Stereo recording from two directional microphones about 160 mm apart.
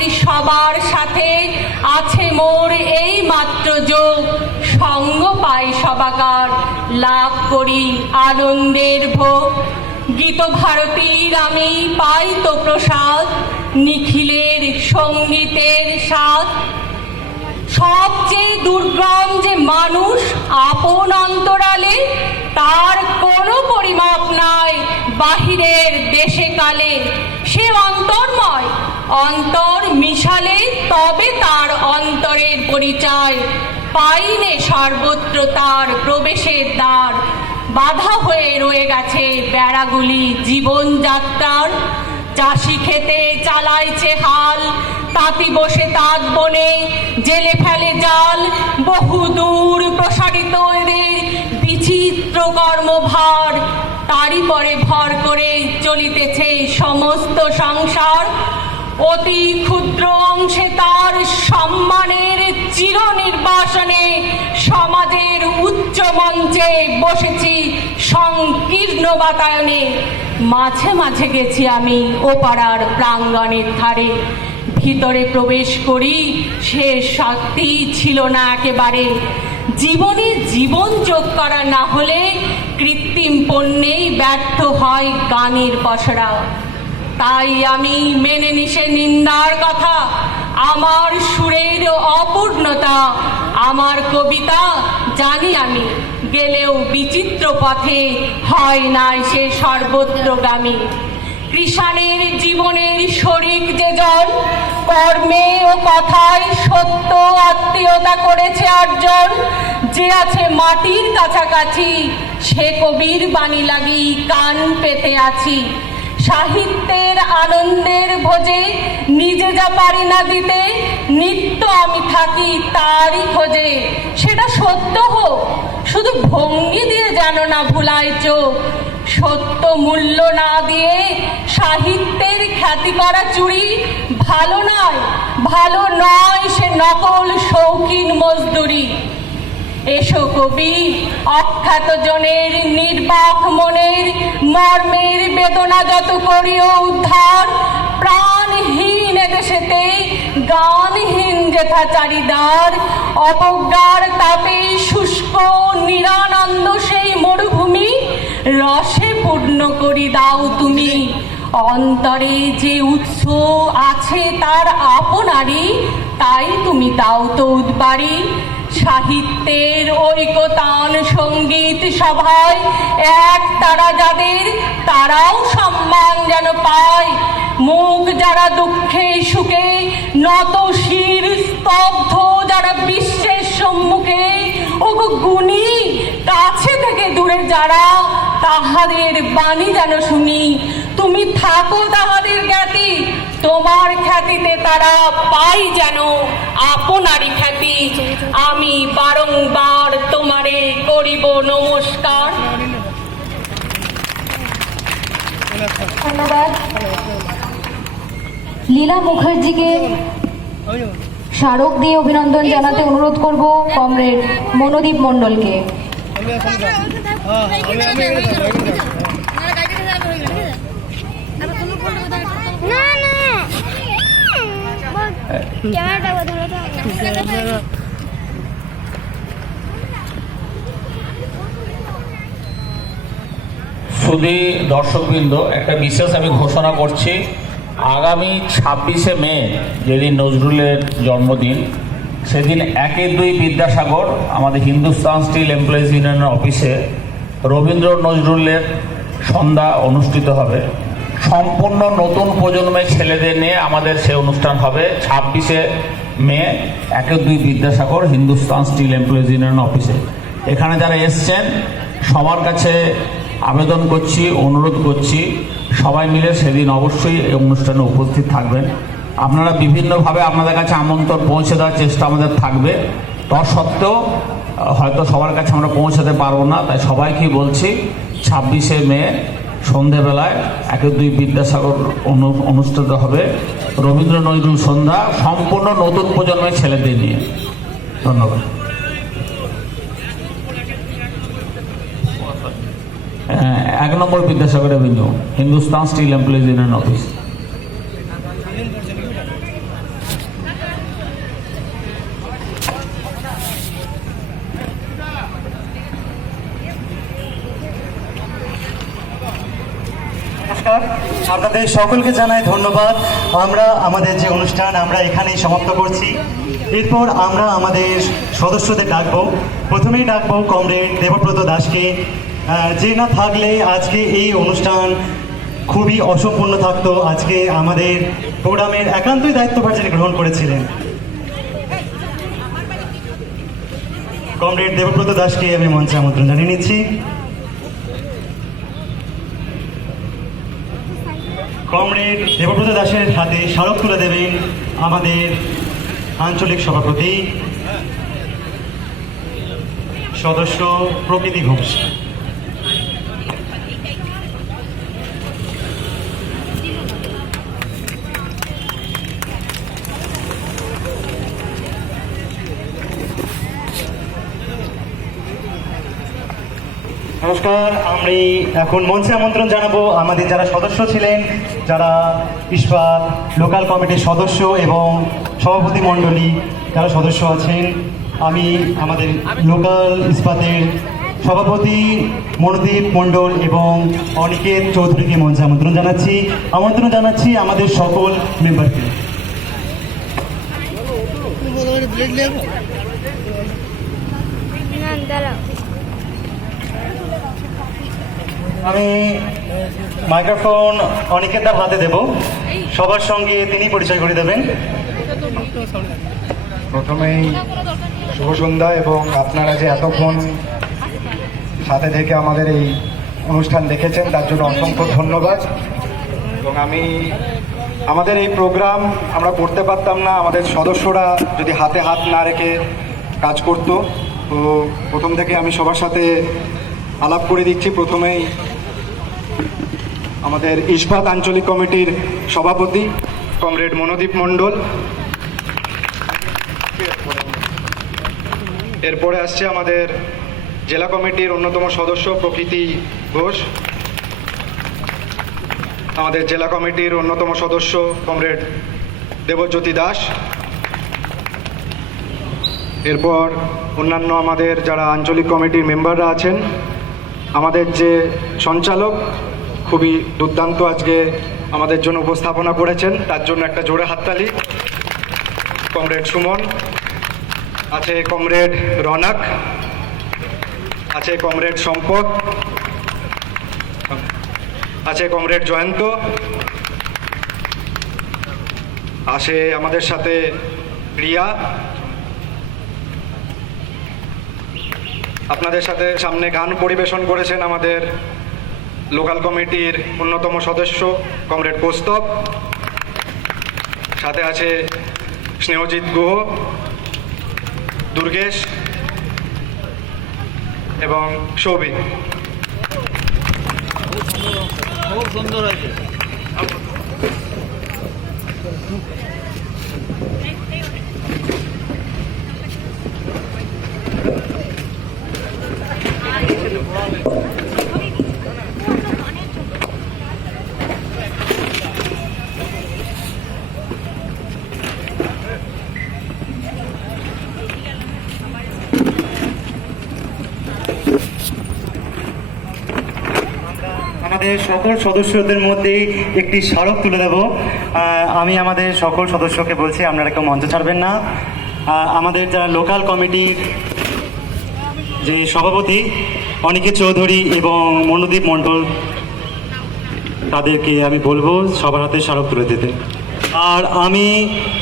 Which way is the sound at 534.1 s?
90° left.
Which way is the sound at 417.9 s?
40° left (ahead or behind).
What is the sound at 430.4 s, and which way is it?
A man's voice, 40° left (ahead or behind).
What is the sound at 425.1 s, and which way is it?
A man's voice, 40° left (ahead or behind).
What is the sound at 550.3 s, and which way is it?
A man's voice, 40° left (ahead or behind).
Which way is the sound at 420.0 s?
35° left (ahead or behind).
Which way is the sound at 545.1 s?
40° left (ahead or behind).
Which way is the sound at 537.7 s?
40° left (ahead or behind).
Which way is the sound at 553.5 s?
40° left (ahead or behind).